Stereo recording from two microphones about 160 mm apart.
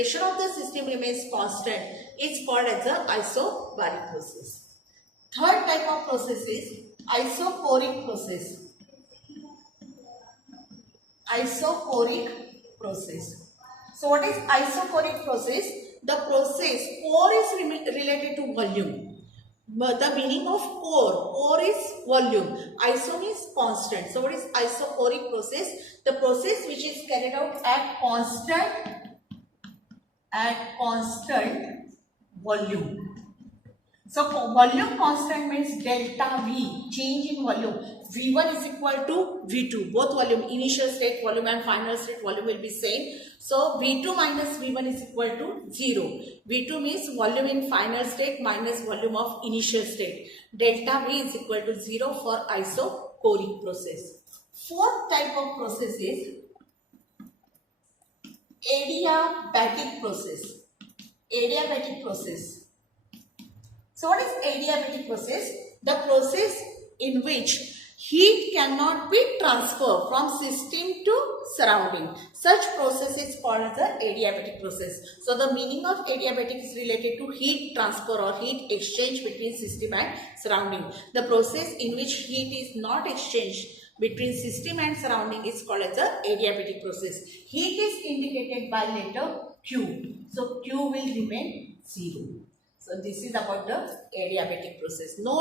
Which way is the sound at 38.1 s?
25° right (ahead or behind).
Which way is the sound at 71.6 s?
25° right (ahead or behind).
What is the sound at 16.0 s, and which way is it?
A woman's voice, 45° right (ahead or behind).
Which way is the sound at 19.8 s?
45° right (ahead or behind).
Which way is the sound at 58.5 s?
25° right (ahead or behind).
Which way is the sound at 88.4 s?
10° right (ahead or behind).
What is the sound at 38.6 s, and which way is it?
Speech, 40° right (ahead or behind).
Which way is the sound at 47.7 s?
30° right (ahead or behind).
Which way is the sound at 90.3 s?
5° right (ahead or behind).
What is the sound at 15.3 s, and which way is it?
A woman's voice, 25° right (ahead or behind).